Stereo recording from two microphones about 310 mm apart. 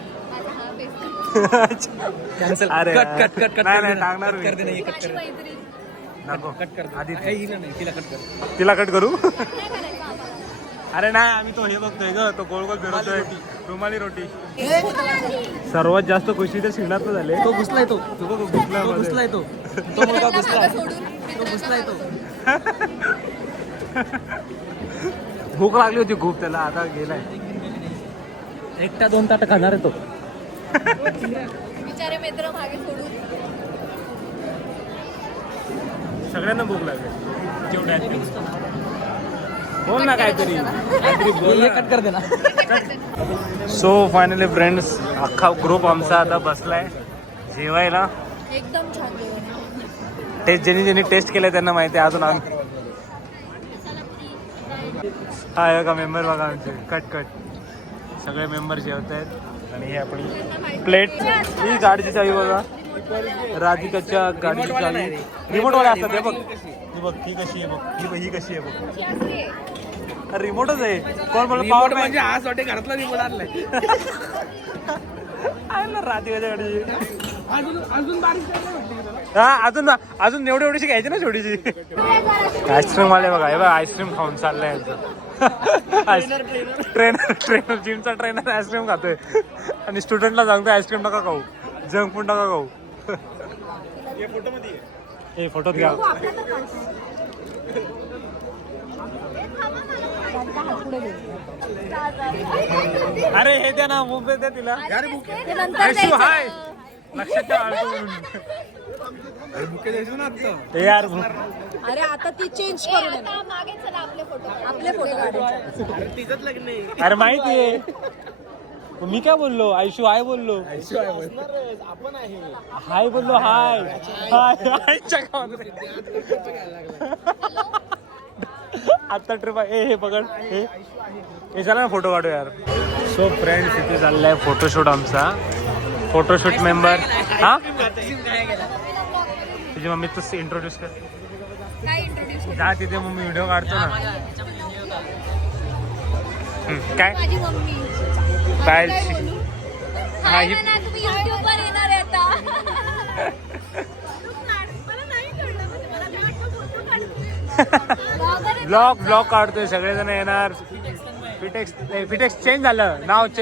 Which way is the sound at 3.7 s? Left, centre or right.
Centre.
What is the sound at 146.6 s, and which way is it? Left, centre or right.
Speech, centre.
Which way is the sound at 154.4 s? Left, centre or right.
Right.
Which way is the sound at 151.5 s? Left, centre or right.
Left.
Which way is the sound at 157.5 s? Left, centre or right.
Centre.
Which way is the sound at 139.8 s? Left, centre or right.
Centre.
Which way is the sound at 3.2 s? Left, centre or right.
Right.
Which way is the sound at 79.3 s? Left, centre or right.
Centre.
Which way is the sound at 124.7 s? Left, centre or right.
Centre.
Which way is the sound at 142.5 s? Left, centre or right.
Centre.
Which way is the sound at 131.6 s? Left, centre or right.
Centre.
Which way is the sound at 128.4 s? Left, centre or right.
Centre.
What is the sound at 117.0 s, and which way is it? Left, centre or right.
Speech, centre.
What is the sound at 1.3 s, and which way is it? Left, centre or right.
Speech, centre.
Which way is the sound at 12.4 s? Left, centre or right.
Centre.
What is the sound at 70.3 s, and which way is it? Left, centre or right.
A man's voice, centre.